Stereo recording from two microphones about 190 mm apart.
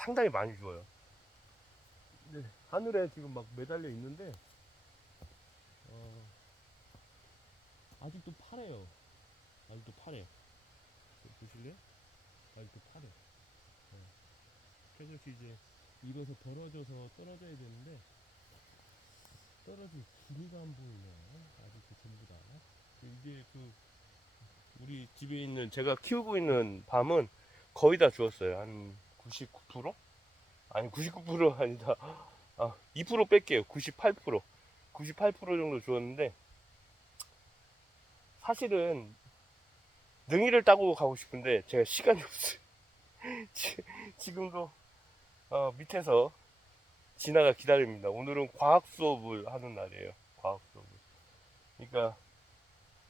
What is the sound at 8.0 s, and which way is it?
Speech, 35° left (ahead or behind).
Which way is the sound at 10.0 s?
35° left (ahead or behind).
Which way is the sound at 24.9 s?
35° left (ahead or behind).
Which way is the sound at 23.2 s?
40° left (ahead or behind).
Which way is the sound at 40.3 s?
5° right (ahead or behind).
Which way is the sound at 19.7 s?
45° left (ahead or behind).